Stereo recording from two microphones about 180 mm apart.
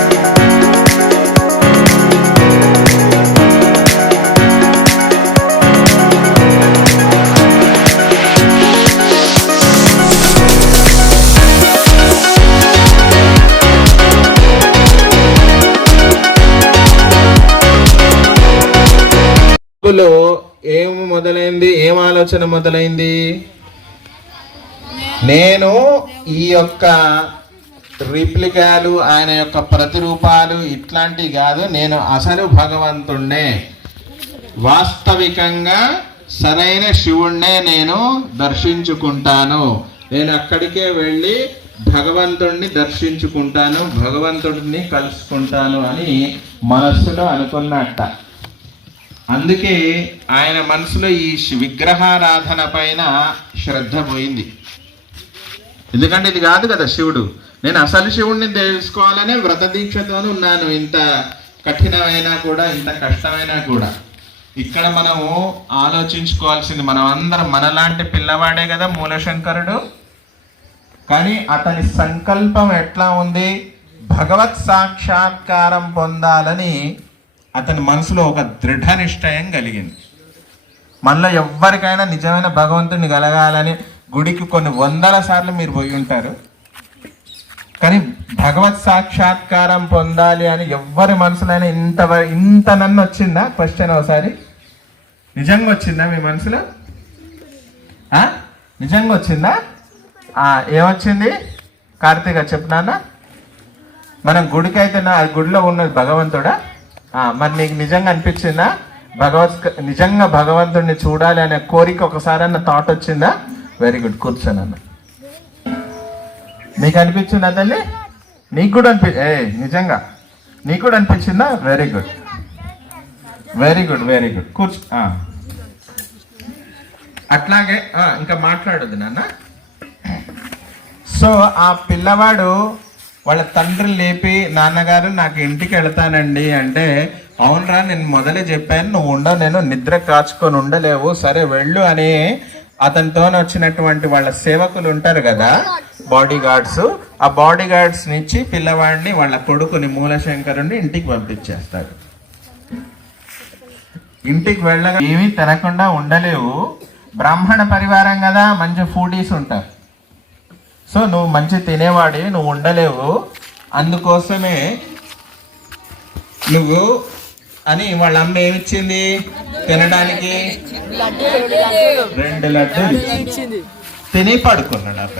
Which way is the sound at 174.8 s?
45° right (ahead or behind).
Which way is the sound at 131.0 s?
30° left (ahead or behind).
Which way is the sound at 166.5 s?
65° left (ahead or behind).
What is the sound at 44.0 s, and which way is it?
A man's voice, 65° right (ahead or behind).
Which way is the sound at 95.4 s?
55° left (ahead or behind).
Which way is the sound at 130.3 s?
15° left (ahead or behind).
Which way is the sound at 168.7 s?
65° left (ahead or behind).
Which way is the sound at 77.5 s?
30° left (ahead or behind).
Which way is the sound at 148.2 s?
30° left (ahead or behind).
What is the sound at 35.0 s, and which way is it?
A man's voice, 70° right (ahead or behind).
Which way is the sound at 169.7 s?
65° left (ahead or behind).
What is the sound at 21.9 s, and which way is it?
Speech, 60° right (ahead or behind).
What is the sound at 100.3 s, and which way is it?
A man's voice, centre (ahead or behind).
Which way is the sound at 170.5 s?
25° right (ahead or behind).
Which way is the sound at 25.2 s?
55° right (ahead or behind).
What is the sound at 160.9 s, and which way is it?
Speech, 30° left (ahead or behind).